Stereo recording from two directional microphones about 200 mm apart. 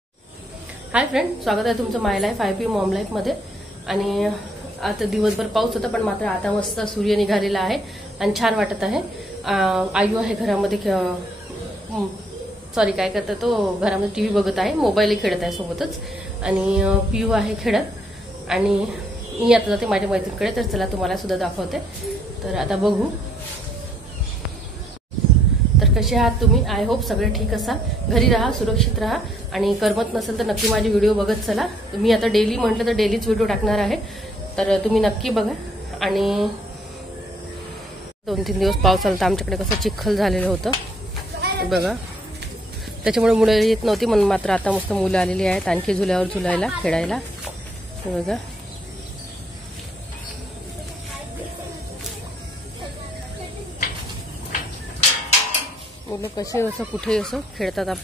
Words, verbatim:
Hi friend, स्वागत आहे तुमचं my life I P mom life मध्ये। आणि आता दिवसभर पाऊस होता, पण मात्र आता मस्त सूर्य निघालेला आहे आणि छान वाटत आहे। आयू आहे घरामध्ये, सॉरी काय करता तो घरामध्ये टीव्ही बघत आहे, मोबाईल खेळत आहे सोबतच, आणि पियू आहे खेळत। आणि मी आता जाते माझ्या मैत्रिणीकडे, तर चला तुम्हाला सुद्धा दाखवते। तर आता बघू तर कसे आहात तुम्ही। आय होप सगळे ठीक असा, घरी राहा, सुरक्षित राहा, आणि करमत नसेल तर नक्की माझे व्हिडिओ बघत चला। मी आता डेली म्हटलं तर डेलीच व्हिडिओ टाकणार आहे, तर तुम्ही नक्की बघा। आणि दोन तीन दिवस पाऊस आला तर आमच्याकडे कसं चिखल झालेलं होतं बघा, त्याच्यामुळे मुलं येत नव्हती, म्हणून मात्र आता मस्त मुलं आलेली आहेत आणखी झुल्यावर झुलायला खेळायला बघा। मुलं कसे असं कुठे असं खेळतात।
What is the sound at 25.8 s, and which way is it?
A woman's voice, centre (ahead or behind).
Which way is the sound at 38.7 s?
Centre (ahead or behind).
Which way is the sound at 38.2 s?
Centre (ahead or behind).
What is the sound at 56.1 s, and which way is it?
Speech, 15° left (ahead or behind).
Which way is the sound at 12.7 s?
5° right (ahead or behind).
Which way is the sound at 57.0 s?
5° left (ahead or behind).